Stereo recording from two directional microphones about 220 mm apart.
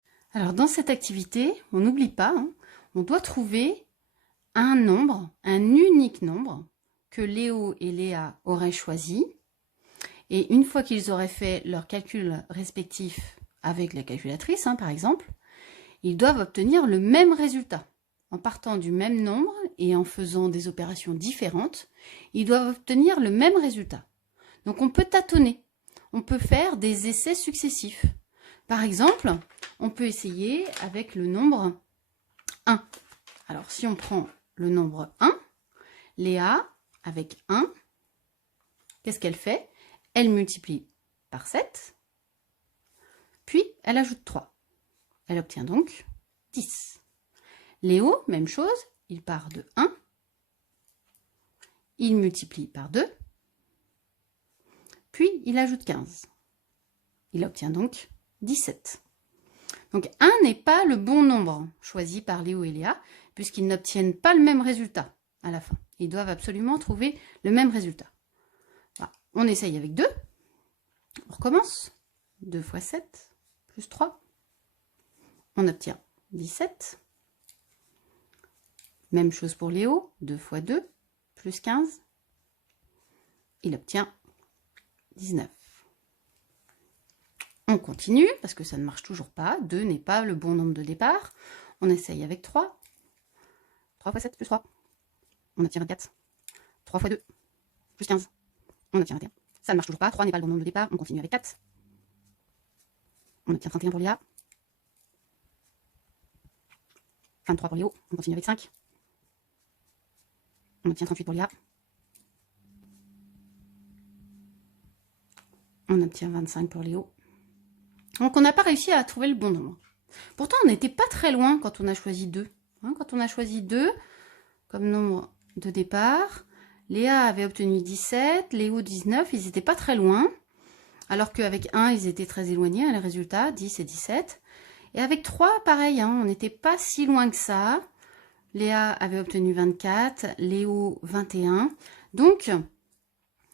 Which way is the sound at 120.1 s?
45° right (ahead or behind).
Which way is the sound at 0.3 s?
45° right (ahead or behind).